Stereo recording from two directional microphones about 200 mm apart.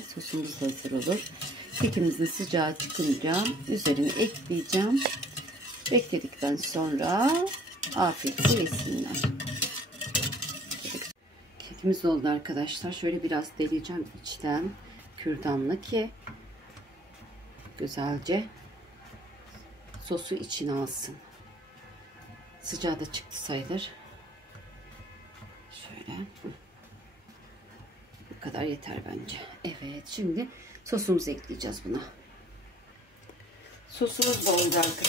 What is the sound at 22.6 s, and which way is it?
Speech, 20° right (ahead or behind).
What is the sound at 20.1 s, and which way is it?
Speech, 20° right (ahead or behind).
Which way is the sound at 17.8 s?
20° right (ahead or behind).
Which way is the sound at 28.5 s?
25° right (ahead or behind).